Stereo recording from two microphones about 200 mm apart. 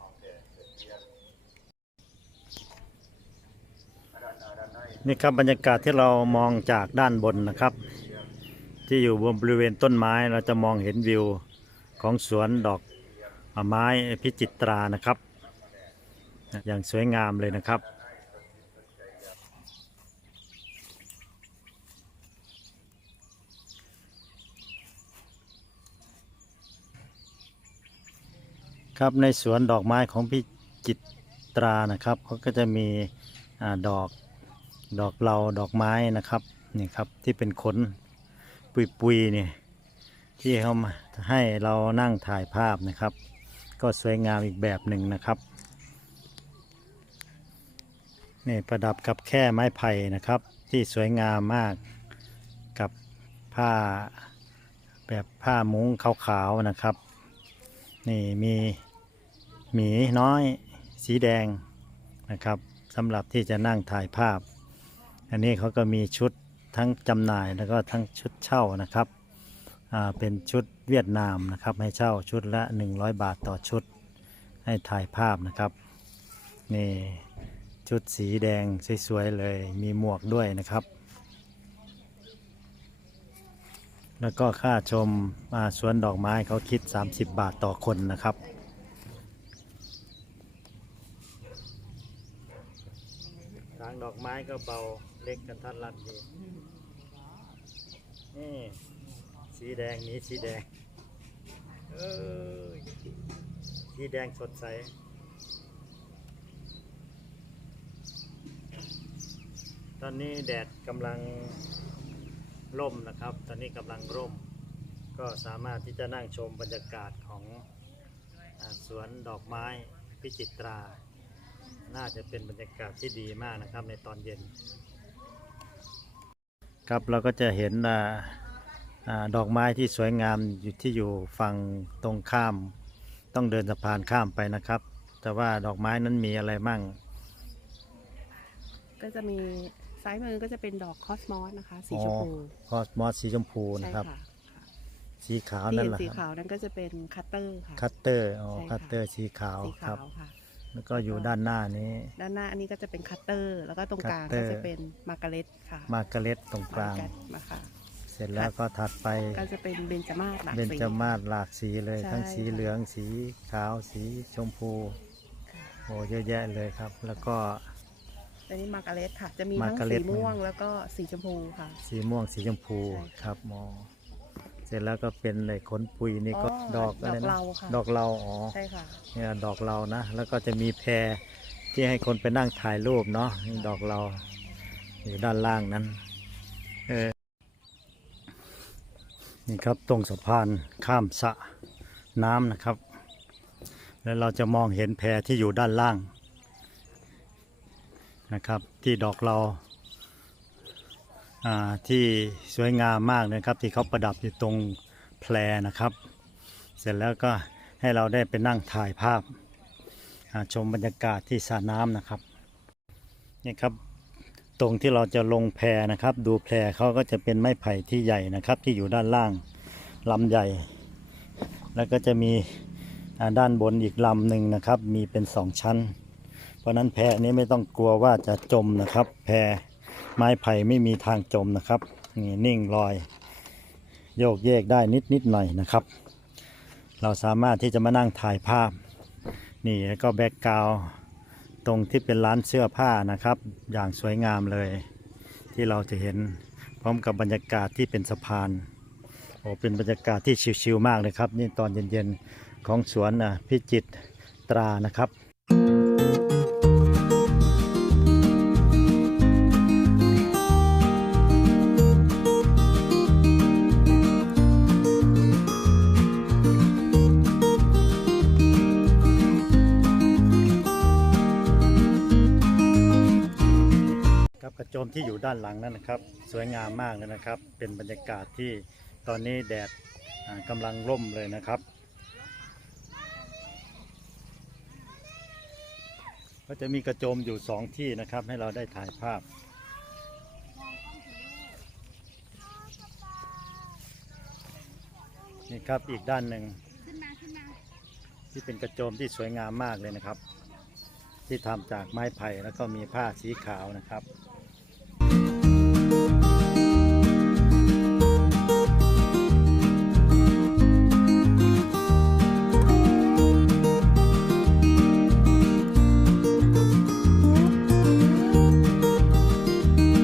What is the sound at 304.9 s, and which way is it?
Music, centre (ahead or behind).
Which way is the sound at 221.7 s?
5° right (ahead or behind).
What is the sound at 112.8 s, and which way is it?
Speech, 5° left (ahead or behind).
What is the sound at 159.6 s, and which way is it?
Speech, 50° left (ahead or behind).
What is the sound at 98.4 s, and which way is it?
Speech, 5° left (ahead or behind).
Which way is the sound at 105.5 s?
40° left (ahead or behind).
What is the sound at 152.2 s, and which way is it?
Speech, 50° left (ahead or behind).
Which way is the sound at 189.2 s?
10° right (ahead or behind).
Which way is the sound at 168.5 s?
55° left (ahead or behind).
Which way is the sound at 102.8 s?
35° right (ahead or behind).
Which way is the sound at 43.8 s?
15° right (ahead or behind).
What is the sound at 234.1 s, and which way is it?
Speech, 15° right (ahead or behind).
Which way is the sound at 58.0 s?
5° left (ahead or behind).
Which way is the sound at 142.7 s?
20° right (ahead or behind).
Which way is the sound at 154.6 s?
45° left (ahead or behind).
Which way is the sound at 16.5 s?
Centre (ahead or behind).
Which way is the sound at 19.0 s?
55° right (ahead or behind).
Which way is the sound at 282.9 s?
20° right (ahead or behind).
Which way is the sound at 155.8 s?
15° right (ahead or behind).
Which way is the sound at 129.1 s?
5° right (ahead or behind).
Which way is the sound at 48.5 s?
Centre (ahead or behind).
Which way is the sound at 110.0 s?
5° left (ahead or behind).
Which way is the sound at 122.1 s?
5° left (ahead or behind).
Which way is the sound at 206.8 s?
Centre (ahead or behind).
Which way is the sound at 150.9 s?
15° right (ahead or behind).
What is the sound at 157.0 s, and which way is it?
Speech, 45° left (ahead or behind).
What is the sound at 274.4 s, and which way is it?
Speech, centre (ahead or behind).